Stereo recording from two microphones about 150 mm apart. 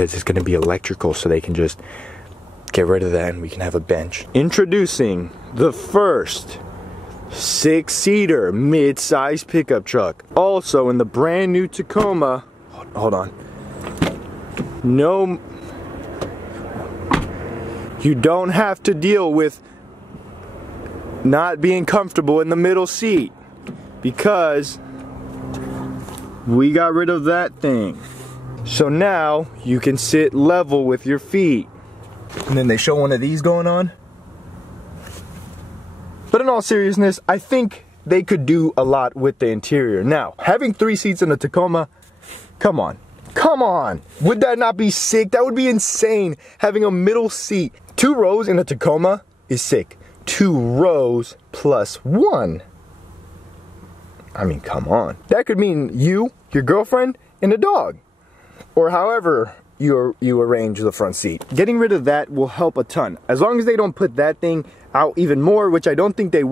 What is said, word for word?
It's going to be electrical, so they can just get rid of that and we can have a bench. Introducing the first six-seater mid-size pickup truck. Also in the brand new Tacoma. Hold on. No, you don't have to deal with not being comfortable in the middle seat, because we got rid of that thing. So now you can sit level with your feet. And then they show one of these going on. But in all seriousness, I think they could do a lot with the interior. Now, having three seats in a Tacoma, come on. Come on. Would that not be sick? That would be insane. Having a middle seat. Two rows in a Tacoma is sick. Two rows plus one. I mean, come on. That could mean you, your girlfriend, and a dog. Or however you, you arrange the front seat. Getting rid of that will help a ton. As long as they don't put that thing out even more, which I don't think they will.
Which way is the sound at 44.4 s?
Centre (ahead or behind).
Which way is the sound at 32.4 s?
20° left (ahead or behind).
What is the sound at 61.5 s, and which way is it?
Speech, centre (ahead or behind).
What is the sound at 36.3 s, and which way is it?
Speech, centre (ahead or behind).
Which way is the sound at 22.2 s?
10° right (ahead or behind).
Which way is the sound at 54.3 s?
Centre (ahead or behind).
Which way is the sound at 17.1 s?
5° left (ahead or behind).